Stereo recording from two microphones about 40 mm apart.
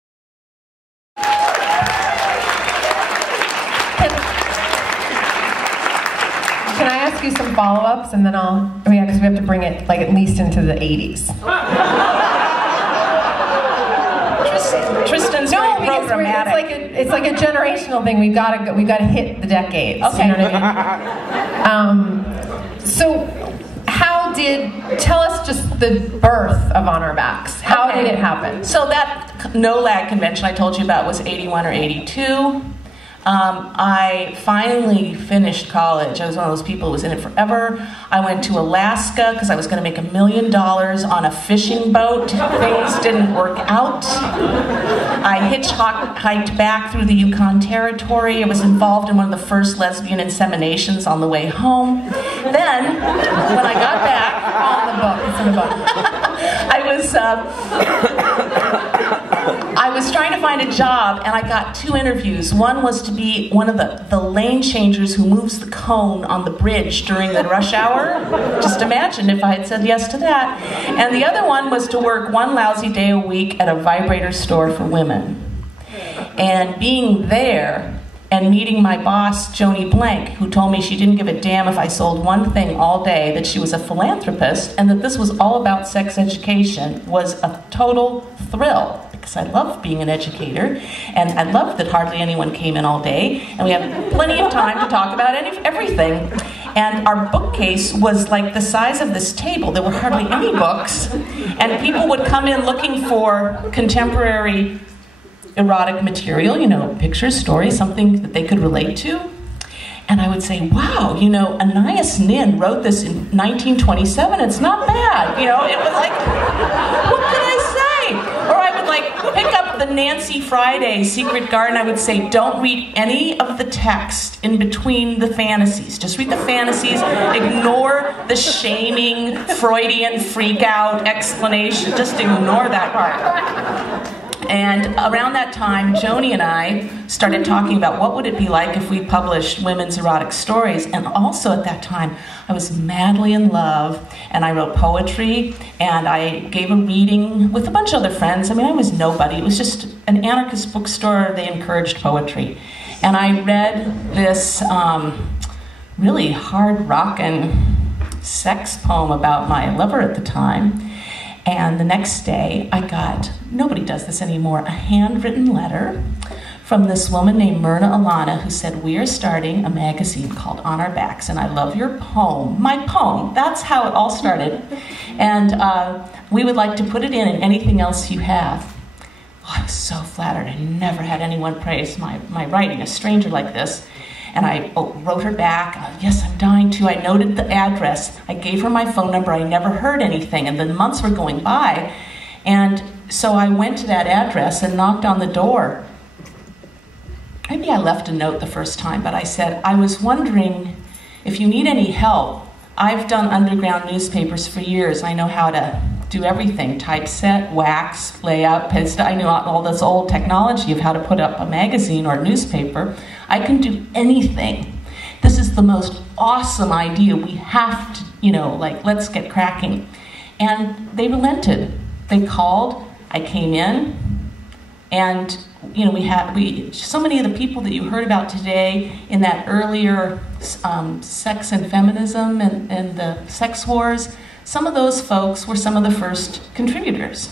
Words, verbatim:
Can I ask you some follow-ups and then I'll, I mean, because we have to bring it like at least into the eighties. Tristan, Tristan's no, very programmatic. It's like a, it's like a generational thing. We've got to, we've got to hit the decades. Okay. You know what I mean? um, so, how did, tell us just the birth of On Our Backs. How okay. did it happen? So that No Lag convention I told you about was eighty-one or eighty-two. Um, I finally finished college. I was one of those people who was in it forever. I went to Alaska because I was going to make a million dollars on a fishing boat. Things didn't work out. I hitchhiked back through the Yukon Territory. I was involved in one of the first lesbian inseminations on the way home. Then, when I got back, all in the book, it's in the book. I was, uh, I was trying to find a job, and I got two interviews. One was to be one of the, the lane changers who moves the cone on the bridge during the rush hour. Just imagine if I had said yes to that. And the other one was to work one lousy day a week at a vibrator store for women. And being there and meeting my boss, Joni Blank, who told me she didn't give a damn if I sold one thing all day, that she was a philanthropist, and that this was all about sex education, was a total thrill. Because I loved being an educator, and I loved that hardly anyone came in all day, and we had plenty of time to talk about any, everything. And our bookcase was like the size of this table. There were hardly any books, and people would come in looking for contemporary erotic material, you know, pictures, stories, something that they could relate to. And I would say, wow, you know, Anais Nin wrote this in nineteen twenty-seven, it's not bad. You know, it was like, what could I say? Or I would like pick up the Nancy Friday Secret Garden, I would say, don't read any of the text in between the fantasies. Just read the fantasies, ignore the shaming, Freudian freak-out explanation, just ignore that part. And around that time, Joni and I started talking about what would it be like if we published women's erotic stories. And also at that time, I was madly in love, and I wrote poetry, and I gave a reading with a bunch of other friends. I mean, I was nobody. It was just an anarchist bookstore. They encouraged poetry. And I read this um, really hard rockin' sex poem about my lover at the time. And the next day, I got, nobody does this anymore, a handwritten letter from this woman named Myrna Alana, who said, we are starting a magazine called On Our Backs, and I love your poem. My poem, that's how it all started. And uh, we would like to put it in and anything else you have. Oh, I was so flattered. I never had anyone praise my, my writing, a stranger like this. And I oh, wrote her back, uh, yes, I'm dying to. I noted the address. I gave her my phone number. I never heard anything. And the months were going by. And so I went to that address and knocked on the door. Maybe I left a note the first time, but I said, I was wondering if you need any help. I've done underground newspapers for years. I know how to do everything, typeset, wax, layout, paste. I knew all this old technology of how to put up a magazine or a newspaper. I can do anything. This is the most awesome idea. We have to, you know, like, let's get cracking. And they relented. They called, I came in, and, you know, we had, we, so many of the people that you heard about today in that earlier um, sex and feminism and, and the sex wars, some of those folks were some of the first contributors.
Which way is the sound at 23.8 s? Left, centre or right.
Centre.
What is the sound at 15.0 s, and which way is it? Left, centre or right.
A woman's voice, centre.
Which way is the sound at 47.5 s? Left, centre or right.
Centre.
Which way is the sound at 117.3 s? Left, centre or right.
Centre.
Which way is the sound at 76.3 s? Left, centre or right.
Centre.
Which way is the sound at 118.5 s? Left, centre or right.
Centre.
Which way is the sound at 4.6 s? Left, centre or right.
Centre.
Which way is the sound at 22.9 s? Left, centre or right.
Centre.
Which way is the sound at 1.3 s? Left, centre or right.
Centre.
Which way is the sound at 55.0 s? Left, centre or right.
Centre.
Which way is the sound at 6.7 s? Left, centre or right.
Centre.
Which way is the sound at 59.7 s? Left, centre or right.
Centre.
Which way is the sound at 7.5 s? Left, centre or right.
Centre.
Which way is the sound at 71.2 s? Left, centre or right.
Centre.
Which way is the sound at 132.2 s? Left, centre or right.
Centre.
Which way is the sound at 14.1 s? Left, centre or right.
Centre.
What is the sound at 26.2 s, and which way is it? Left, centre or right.
A woman's voice, centre.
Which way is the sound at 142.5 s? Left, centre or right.
Centre.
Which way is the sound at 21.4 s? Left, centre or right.
Centre.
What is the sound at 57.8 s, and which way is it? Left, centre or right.
Cough, right.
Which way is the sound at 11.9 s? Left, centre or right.
Centre.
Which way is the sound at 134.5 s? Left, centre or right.
Centre.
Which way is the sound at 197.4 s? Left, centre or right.
Centre.